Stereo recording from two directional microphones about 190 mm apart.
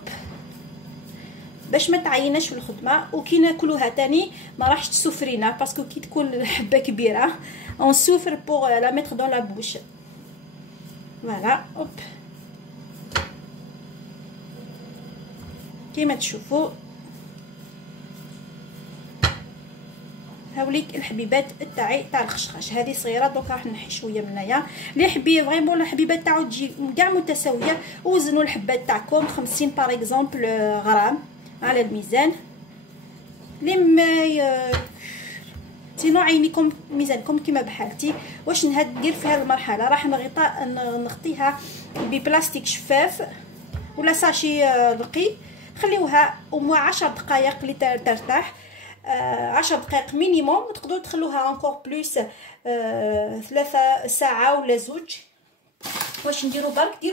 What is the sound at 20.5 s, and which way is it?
A woman's voice, 45° left (ahead or behind).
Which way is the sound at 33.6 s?
40° left (ahead or behind).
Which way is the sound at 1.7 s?
35° left (ahead or behind).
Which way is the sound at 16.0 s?
40° left (ahead or behind).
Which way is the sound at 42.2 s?
40° left (ahead or behind).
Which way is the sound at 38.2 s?
40° left (ahead or behind).